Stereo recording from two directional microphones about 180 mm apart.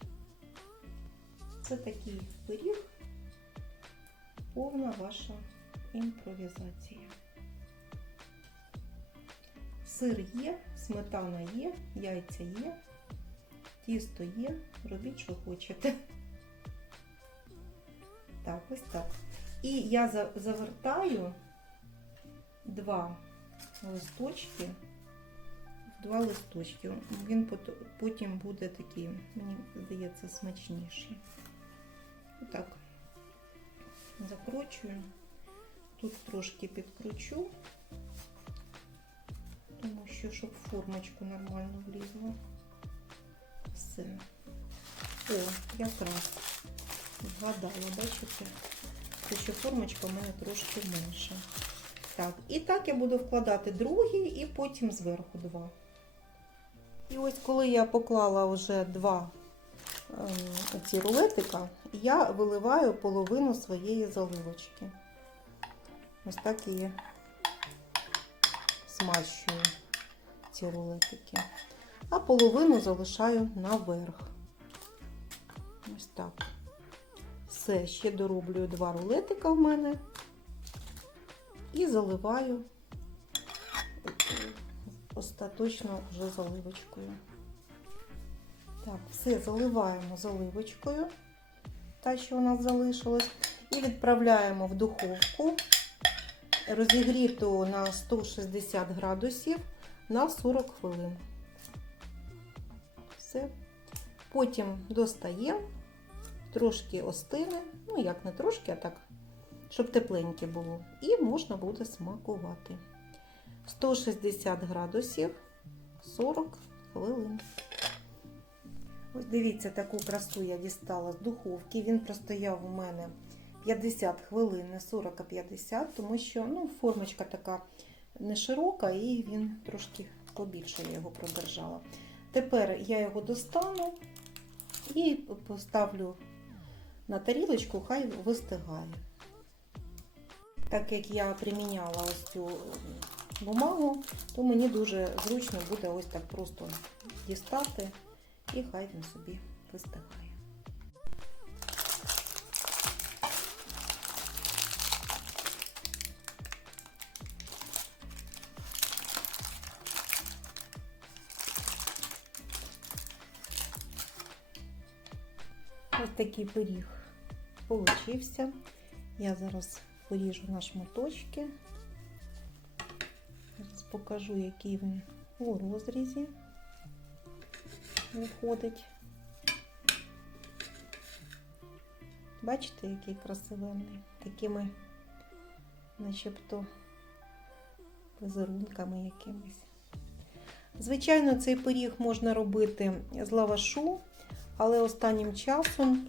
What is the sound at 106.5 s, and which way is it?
A woman's voice, 20° left (ahead or behind).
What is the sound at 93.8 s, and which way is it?
A woman's voice, 20° left (ahead or behind).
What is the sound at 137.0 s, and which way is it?
Speech, 20° right (ahead or behind).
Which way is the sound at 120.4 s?
15° right (ahead or behind).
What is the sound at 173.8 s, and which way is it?
Music, 5° right (ahead or behind).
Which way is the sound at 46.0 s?
45° right (ahead or behind).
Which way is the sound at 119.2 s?
15° right (ahead or behind).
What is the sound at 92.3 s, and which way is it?
A woman's voice, 20° left (ahead or behind).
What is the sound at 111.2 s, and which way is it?
Speech, 20° left (ahead or behind).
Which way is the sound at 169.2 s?
Centre (ahead or behind).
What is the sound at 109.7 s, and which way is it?
Speech, 20° left (ahead or behind).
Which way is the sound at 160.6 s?
15° right (ahead or behind).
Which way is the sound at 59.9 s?
Centre (ahead or behind).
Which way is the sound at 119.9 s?
30° right (ahead or behind).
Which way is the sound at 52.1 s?
45° right (ahead or behind).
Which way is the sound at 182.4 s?
Centre (ahead or behind).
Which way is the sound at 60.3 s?
5° left (ahead or behind).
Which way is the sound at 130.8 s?
20° right (ahead or behind).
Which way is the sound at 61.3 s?
25° left (ahead or behind).